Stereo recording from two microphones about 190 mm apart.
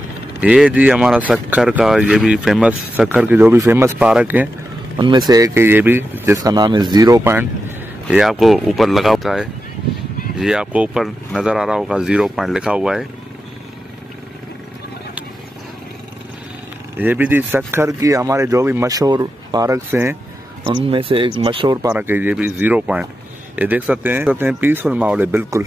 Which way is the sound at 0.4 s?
5° right (ahead or behind).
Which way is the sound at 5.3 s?
15° right (ahead or behind).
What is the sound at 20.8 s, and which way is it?
Speech, 30° right (ahead or behind).